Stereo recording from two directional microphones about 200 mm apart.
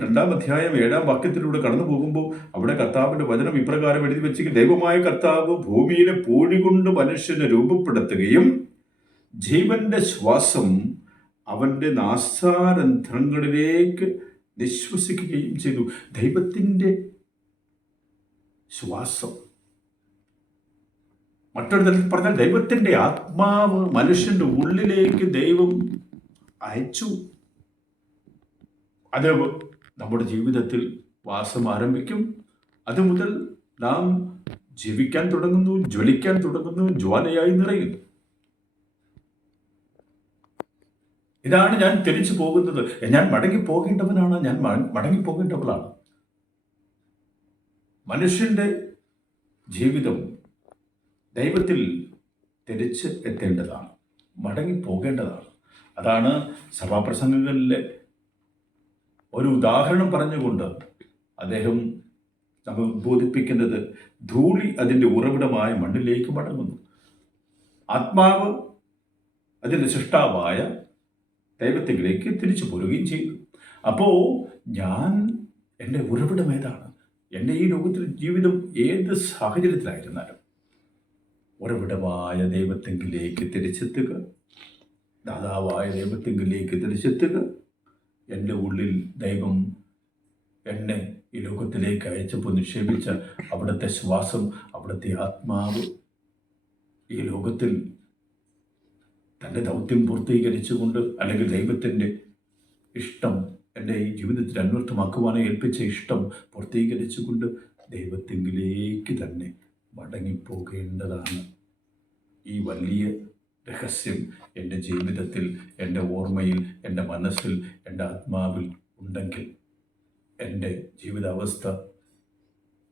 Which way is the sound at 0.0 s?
5° left (ahead or behind).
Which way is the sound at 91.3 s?
10° left (ahead or behind).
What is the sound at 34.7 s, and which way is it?
Speech, 10° left (ahead or behind).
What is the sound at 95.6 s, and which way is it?
A man's voice, 20° left (ahead or behind).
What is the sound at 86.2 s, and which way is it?
Speech, 10° left (ahead or behind).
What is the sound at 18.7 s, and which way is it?
A man's voice, 10° left (ahead or behind).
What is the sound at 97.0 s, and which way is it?
Speech, 10° left (ahead or behind).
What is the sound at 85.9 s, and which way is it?
A man's voice, 20° left (ahead or behind).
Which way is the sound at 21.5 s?
10° left (ahead or behind).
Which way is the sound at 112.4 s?
Centre (ahead or behind).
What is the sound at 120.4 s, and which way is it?
Speech, 10° left (ahead or behind).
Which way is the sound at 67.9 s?
5° left (ahead or behind).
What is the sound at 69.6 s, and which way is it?
A man's voice, 5° left (ahead or behind).